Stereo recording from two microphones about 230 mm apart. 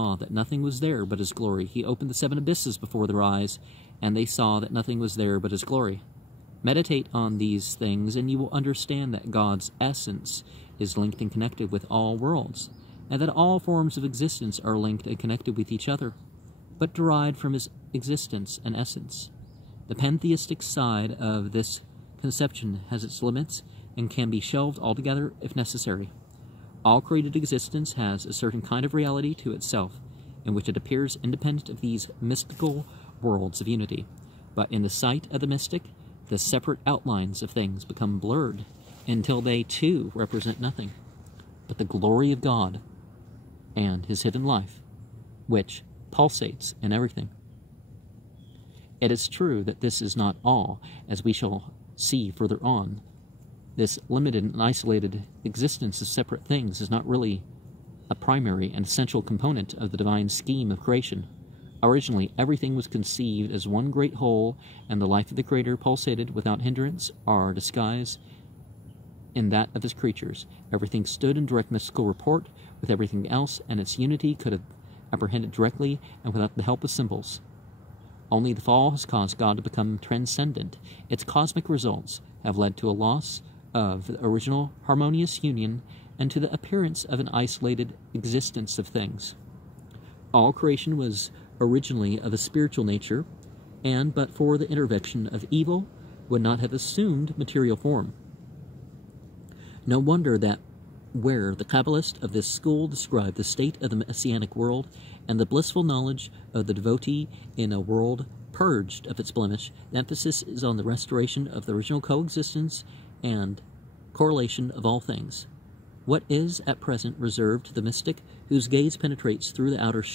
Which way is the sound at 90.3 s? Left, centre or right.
Right.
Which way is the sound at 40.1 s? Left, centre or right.
Right.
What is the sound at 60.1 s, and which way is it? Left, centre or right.
Speech, right.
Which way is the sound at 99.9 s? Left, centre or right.
Right.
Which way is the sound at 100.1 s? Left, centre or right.
Right.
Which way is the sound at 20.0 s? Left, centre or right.
Right.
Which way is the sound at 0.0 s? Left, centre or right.
Right.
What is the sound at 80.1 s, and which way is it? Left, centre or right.
Speech, right.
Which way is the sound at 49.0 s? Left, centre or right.
Right.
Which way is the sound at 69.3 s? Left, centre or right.
Right.